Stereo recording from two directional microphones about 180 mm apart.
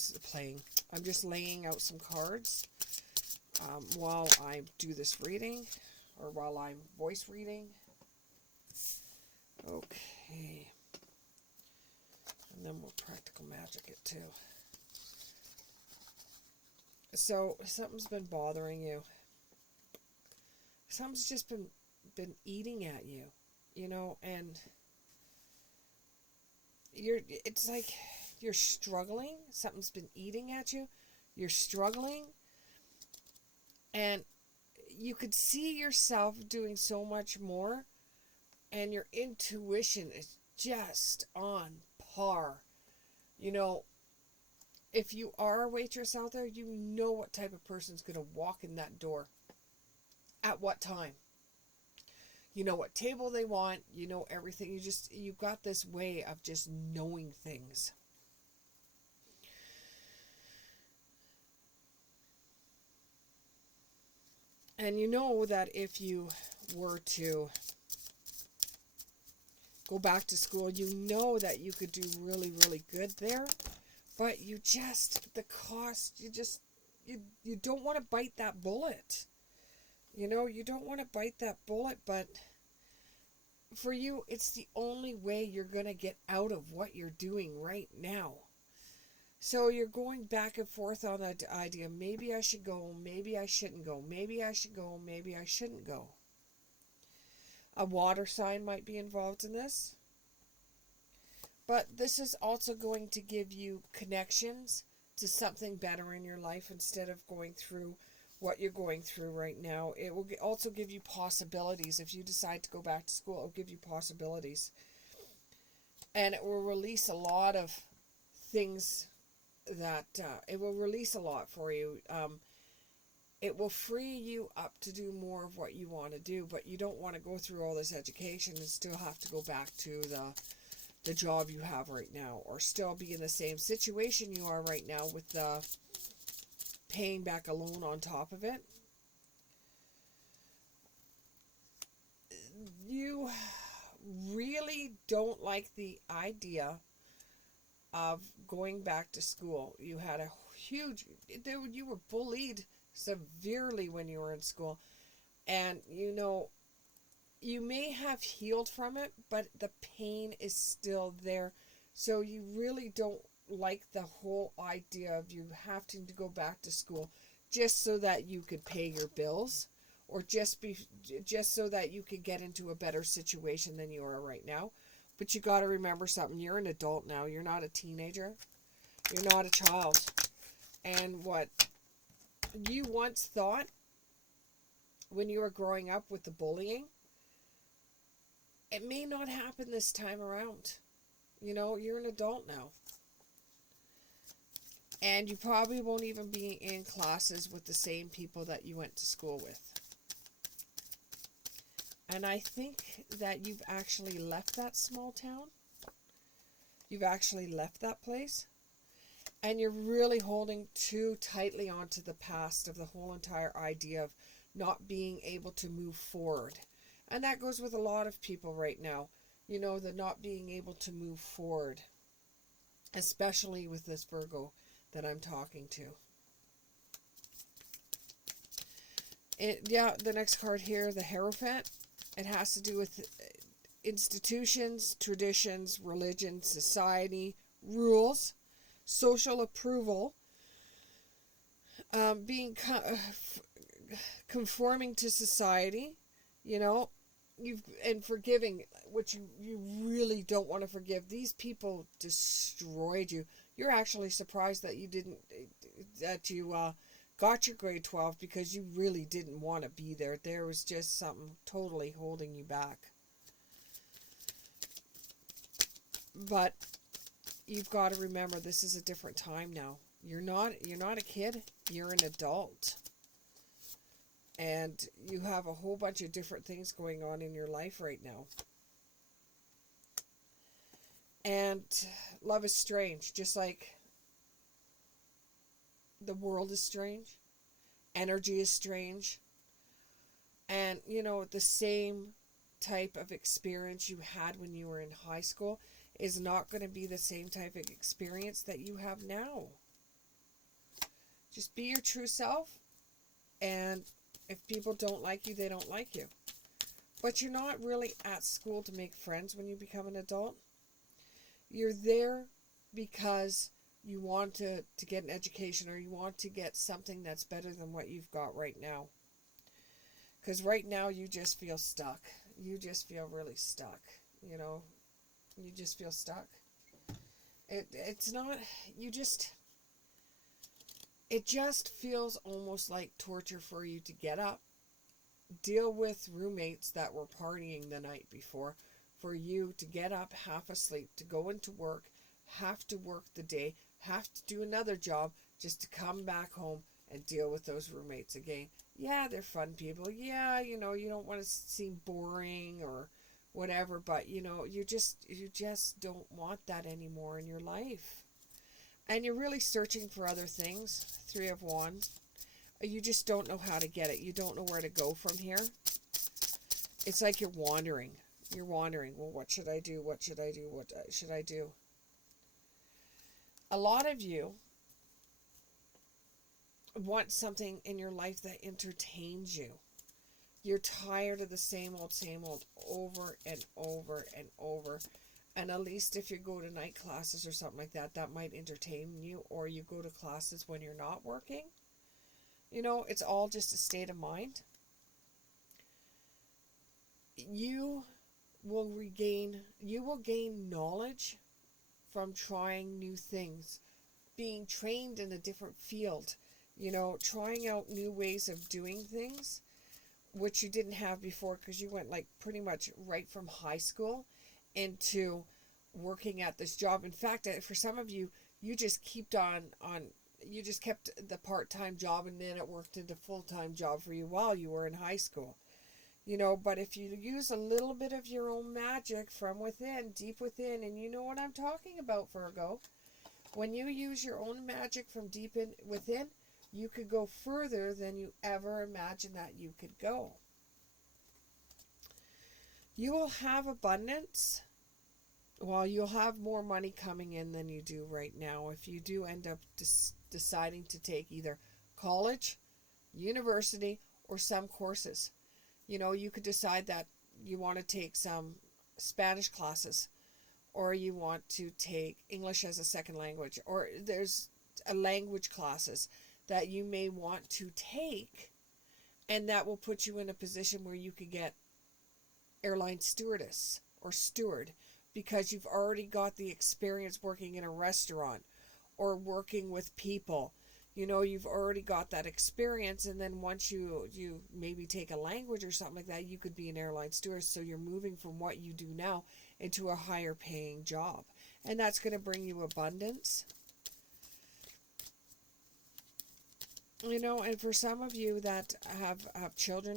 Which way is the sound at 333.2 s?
40° right (ahead or behind).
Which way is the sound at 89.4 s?
40° right (ahead or behind).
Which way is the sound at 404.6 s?
40° right (ahead or behind).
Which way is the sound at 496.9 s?
45° right (ahead or behind).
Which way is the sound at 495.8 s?
25° right (ahead or behind).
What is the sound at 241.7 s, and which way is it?
Speech, 40° right (ahead or behind).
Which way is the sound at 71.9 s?
40° right (ahead or behind).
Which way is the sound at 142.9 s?
40° right (ahead or behind).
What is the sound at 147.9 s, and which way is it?
Speech, 40° right (ahead or behind).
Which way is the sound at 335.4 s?
40° right (ahead or behind).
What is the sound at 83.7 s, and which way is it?
Speech, 40° right (ahead or behind).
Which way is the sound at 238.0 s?
40° right (ahead or behind).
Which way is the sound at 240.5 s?
40° right (ahead or behind).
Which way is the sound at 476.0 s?
40° right (ahead or behind).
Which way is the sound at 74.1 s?
40° right (ahead or behind).